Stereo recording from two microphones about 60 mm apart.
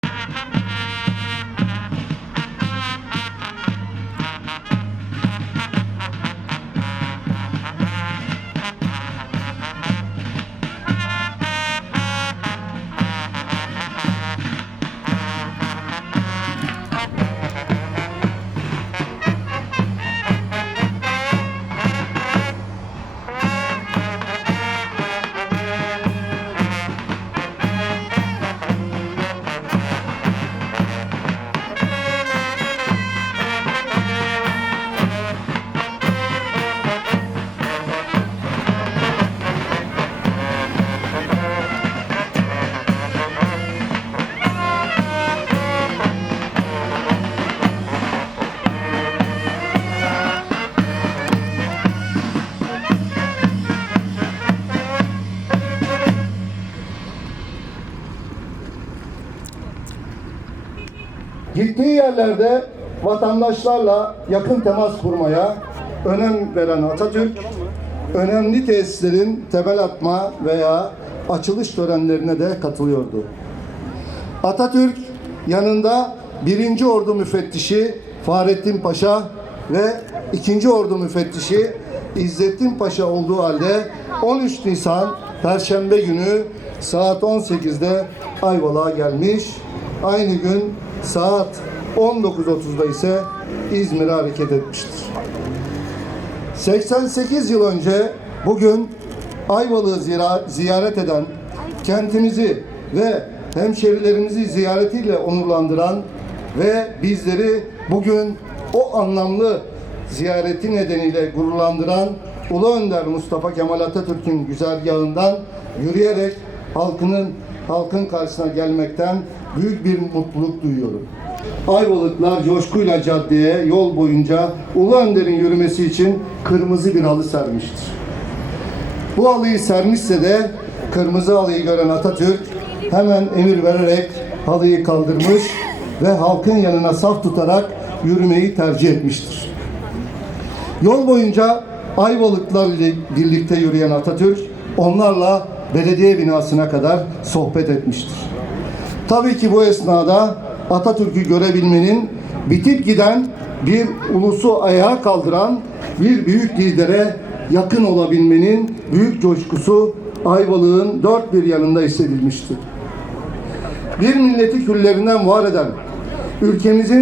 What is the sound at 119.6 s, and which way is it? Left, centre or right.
A man's voice, left.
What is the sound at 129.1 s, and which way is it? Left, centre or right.
A man's voice, left.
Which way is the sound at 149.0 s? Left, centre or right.
Left.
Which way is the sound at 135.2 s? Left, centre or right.
Right.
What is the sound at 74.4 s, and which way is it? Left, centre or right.
A man's voice, left.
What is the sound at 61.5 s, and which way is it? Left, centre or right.
A man's voice, left.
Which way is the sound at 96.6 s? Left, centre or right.
Left.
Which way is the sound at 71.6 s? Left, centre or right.
Left.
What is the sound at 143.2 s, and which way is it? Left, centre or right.
A man's voice, left.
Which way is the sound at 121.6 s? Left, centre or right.
Left.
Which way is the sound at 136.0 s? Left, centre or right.
Left.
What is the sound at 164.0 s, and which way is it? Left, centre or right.
A man's voice, left.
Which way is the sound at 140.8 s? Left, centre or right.
Left.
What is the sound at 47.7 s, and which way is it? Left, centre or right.
Music, centre.